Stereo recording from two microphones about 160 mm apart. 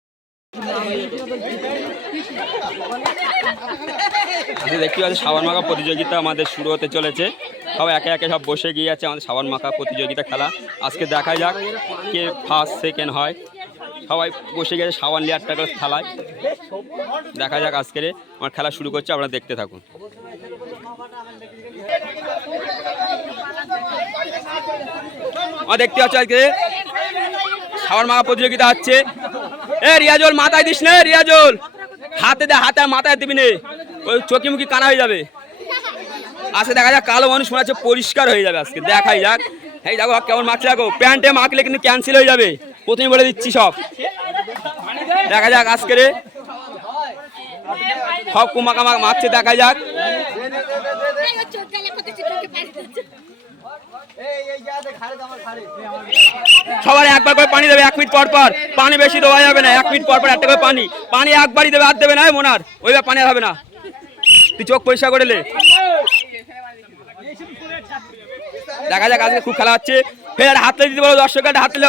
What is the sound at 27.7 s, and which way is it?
A man's voice, centre (ahead or behind).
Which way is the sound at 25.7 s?
5° right (ahead or behind).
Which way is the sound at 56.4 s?
Centre (ahead or behind).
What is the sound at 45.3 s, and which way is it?
A man's voice, centre (ahead or behind).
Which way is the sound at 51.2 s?
80° right.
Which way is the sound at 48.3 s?
10° right (ahead or behind).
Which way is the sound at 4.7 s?
Centre (ahead or behind).